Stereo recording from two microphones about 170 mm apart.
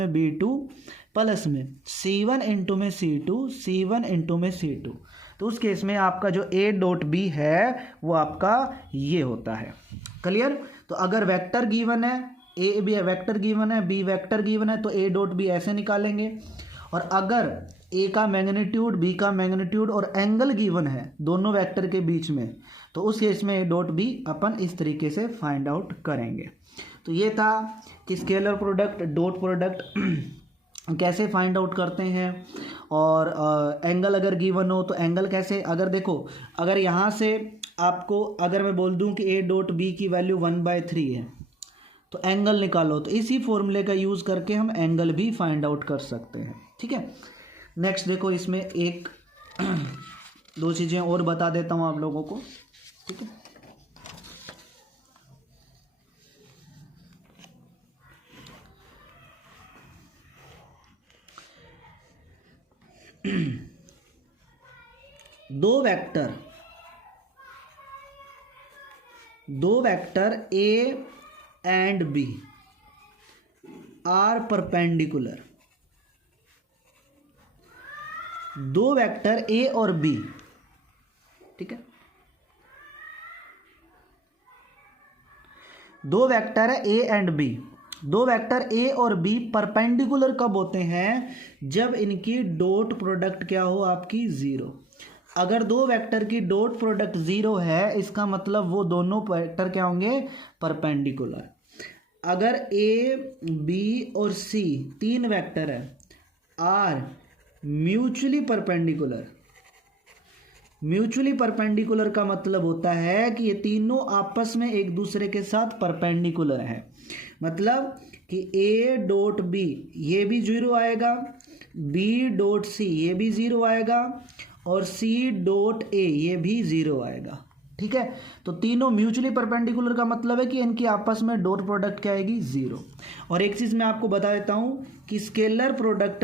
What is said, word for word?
B two plus में सी one into में सी to, C one into में सी टू। तो उस केस में आपका जो ए डॉट बी है वो आपका ये होता है। क्लियर? तो अगर वेक्टर गिवन है, ए बी वेक्टर गिवन है, बी वेक्टर गिवन है, तो ए डॉट बी ऐसे निकालेंगे। और अगर ए का मैग्नीट्यूड, बी का मैग्नीट्यूड और एंगल गिवन है दोनों वेक्टर के बीच में, तो उस केस में ए डॉट बी अपन इस तरीके से फाइंड आउट करेंगे। तो ये था कि स्केलर प्रोडक्ट, डॉट प्रोडक्ट कैसे फाइंड आउट करते हैं, और एंगल अगर गिवन हो तो एंगल कैसे। अगर देखो, अगर यहाँ से आपको अगर मैं बोल दूँ कि ए डॉट बी की वैल्यू वन बाय थ्री है तो एंगल निकालो, तो इसी फॉर्मूले का यूज़ करके हम एंगल भी फाइंड आउट कर सकते हैं। ठीक है, नेक्स्ट देखो, इसमें एक दो चीज़ें और बता देता हूँ आप लोगों को। ठीक है, दो वेक्टर दो vector A and B are perpendicular. दो वेक्टर ए और बी, ठीक है, दो वेक्टर है ए एंड बी। दो वेक्टर ए और बी परपेंडिकुलर कब होते हैं? जब इनकी डॉट प्रोडक्ट क्या हो? आपकी जीरो। अगर दो वेक्टर की डॉट प्रोडक्ट जीरो है, इसका मतलब वो दोनों वेक्टर क्या होंगे? परपेंडिकुलर। अगर ए, बी और सी तीन वेक्टर है, are mutually perpendicular. Mutually perpendicular का मतलब होता है कि ये तीनों आपस में एक दूसरे के साथ परपेंडिकुलर है। मतलब कि ए डॉट बी ये भी जीरो आएगा, बी डॉट सी ये भी जीरो आएगा, और सी डॉट ए ये भी जीरो आएगा। ठीक है, तो तीनों म्यूचुअली परपेंडिकुलर का मतलब है कि इनकी आपस में डॉट प्रोडक्ट क्या आएगी? जीरो। और एक चीज़ मैं आपको बता देता हूँ कि स्केलर प्रोडक्ट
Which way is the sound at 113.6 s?
55° right (ahead or behind).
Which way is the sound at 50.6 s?
35° right (ahead or behind).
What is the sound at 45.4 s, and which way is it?
Speech, 30° right (ahead or behind).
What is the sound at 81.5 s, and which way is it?
Speech, 5° right (ahead or behind).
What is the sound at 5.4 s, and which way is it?
Speech, 10° right (ahead or behind).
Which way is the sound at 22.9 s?
25° right (ahead or behind).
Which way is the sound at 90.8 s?
50° right (ahead or behind).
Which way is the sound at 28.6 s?
5° right (ahead or behind).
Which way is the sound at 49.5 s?
35° right (ahead or behind).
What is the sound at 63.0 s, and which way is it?
Throat clearing, 50° right (ahead or behind).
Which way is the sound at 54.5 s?
20° right (ahead or behind).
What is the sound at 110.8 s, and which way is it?
Speech, 60° right (ahead or behind).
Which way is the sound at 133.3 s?
45° right (ahead or behind).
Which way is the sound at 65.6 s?
60° right (ahead or behind).